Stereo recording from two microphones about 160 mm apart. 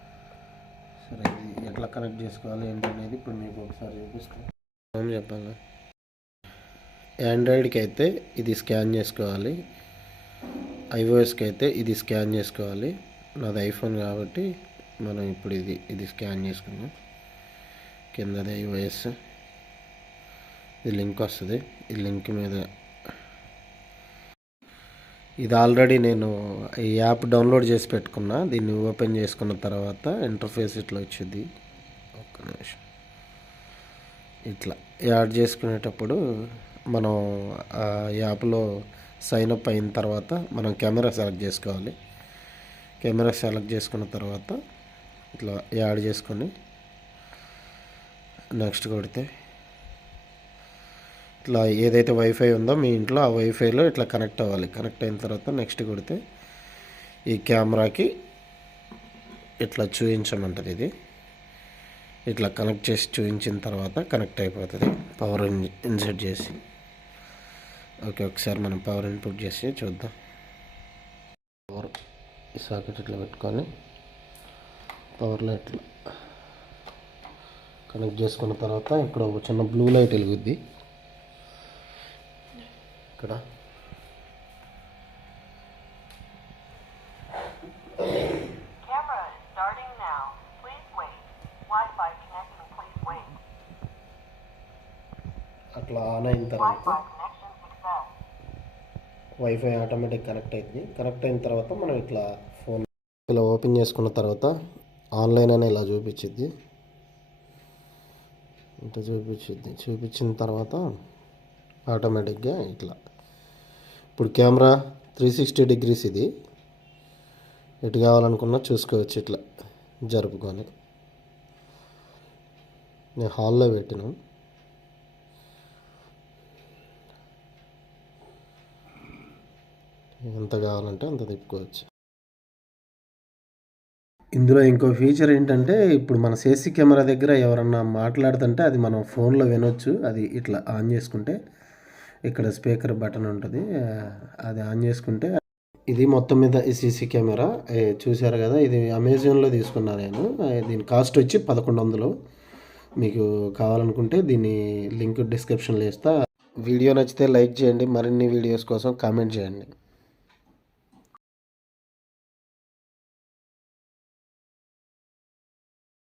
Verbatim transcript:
సరే ఇది ఎట్లా కనెక్ట్ చేసుకోవాలి ఏంటనేది ఇప్పుడు మీకు ఒకసారి చూపిస్తాను. చెప్పాలి ఆండ్రాయిడ్కి అయితే ఇది స్కాన్ చేసుకోవాలి, ఐఓఎస్కి అయితే ఇది స్కాన్ చేసుకోవాలి. నాది ఐఫోన్ కాబట్టి మనం ఇప్పుడు ఇది ఇది స్కాన్ చేసుకుందాం. కిందది ఐఓఎస్, ఇది లింక్ వస్తుంది. ఈ లింక్ మీద ఇది ఆల్రెడీ నేను ఈ యాప్ డౌన్లోడ్ చేసి పెట్టుకున్నా. దీన్ని ఓపెన్ చేసుకున్న తర్వాత ఇంటర్ఫేస్ ఇట్లా వచ్చింది. ఒక్క నిమిషం. ఇట్లా యాడ్ చేసుకునేటప్పుడు మనం ఆ యాప్లో సైన్ అప్ అయిన తర్వాత మనం కెమెరా సెలెక్ట్ చేసుకోవాలి. కెమెరా సెలెక్ట్ చేసుకున్న తర్వాత ఇట్లా యాడ్ చేసుకొని నెక్స్ట్ కొడితే ఇట్లా ఏదైతే వైఫై ఉందో మీ ఇంట్లో ఆ వైఫైలో ఇట్లా కనెక్ట్ అవ్వాలి. కనెక్ట్ అయిన తర్వాత నెక్స్ట్ కొడితే ఈ కెమెరాకి ఇట్లా చూపించమంటుంది. ఇది ఇట్లా కనెక్ట్ చేసి చూపించిన తర్వాత కనెక్ట్ అయిపోతుంది. పవర్ ఇన్సర్ట్ చేసి ఓకే ఒకసారి మనం పవర్ ఇన్పుట్ చేసి చూద్దాం. పవర్ ఈ సాకెట్ ఇట్లా పెట్టుకొని పవర్లో ఇట్లా కనెక్ట్ చేసుకున్న తర్వాత ఇక్కడ ఒక చిన్న బ్లూ లైట్ వెలుగుద్ది. ఇక్కడ అట్లా ఆన్ అయిన తర్వాత వైఫై ఆటోమేటిక్ కనెక్ట్ అయింది. కనెక్ట్ అయిన తర్వాత మనం ఇట్లా ఫోన్ ఇలా ఓపెన్ చేసుకున్న తర్వాత ఆన్లైన్ అని ఇలా చూపించింది. ఇట్లా చూపించింది. చూపించిన తర్వాత ఆటోమేటిక్గా ఇట్లా ఇప్పుడు కెమెరా త్రీ సిక్స్టీ డిగ్రీస్ ఇది ఎటు కావాలనుకున్నా చూసుకోవచ్చు. ఇట్లా జరుపుకొని నేను హాల్లో పెట్టినా. ఎంత కావాలంటే అంత తిప్పుకోవచ్చు. ఇందులో ఇంకో ఫీచర్ ఏంటంటే ఇప్పుడు మన సీసీ కెమెరా దగ్గర ఎవరన్నా మాట్లాడుతుంటే అది మనం ఫోన్లో వినొచ్చు. అది ఇట్లా ఆన్ చేసుకుంటే ఇక్కడ స్పీకర్ బటన్ ఉంటుంది, అది ఆన్ చేసుకుంటే ఇది మొత్తం మీద ఈ సీసీ కెమెరా చూసారు కదా. ఇది అమెజాన్లో తీసుకున్నా నేను. దీని కాస్ట్ వచ్చి పదకొండు వందలు. మీకు కావాలనుకుంటే దీన్ని లింక్ డిస్క్రిప్షన్లో ఇస్తా. వీడియో నచ్చితే లైక్ చేయండి. మరిన్ని వీడియోస్ కోసం కామెంట్ చేయండి.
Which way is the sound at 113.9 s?
45° left (ahead or behind).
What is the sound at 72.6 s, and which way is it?
Speech, 15° right (ahead or behind).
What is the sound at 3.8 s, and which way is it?
Speech, 25° left (ahead or behind).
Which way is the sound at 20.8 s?
5° left (ahead or behind).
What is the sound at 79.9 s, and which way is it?
Speech, 40° right (ahead or behind).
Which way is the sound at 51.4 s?
15° left (ahead or behind).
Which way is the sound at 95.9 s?
65° left (ahead or behind).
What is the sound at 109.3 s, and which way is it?
A man's voice, 55° left (ahead or behind).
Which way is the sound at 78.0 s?
25° right (ahead or behind).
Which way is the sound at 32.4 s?
15° left (ahead or behind).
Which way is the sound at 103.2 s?
55° left (ahead or behind).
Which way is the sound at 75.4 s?
25° right (ahead or behind).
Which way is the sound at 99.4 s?
65° left (ahead or behind).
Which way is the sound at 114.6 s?
45° left (ahead or behind).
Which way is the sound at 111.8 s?
45° left (ahead or behind).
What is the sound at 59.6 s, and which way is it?
Speech, 15° left (ahead or behind).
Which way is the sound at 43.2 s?
15° left (ahead or behind).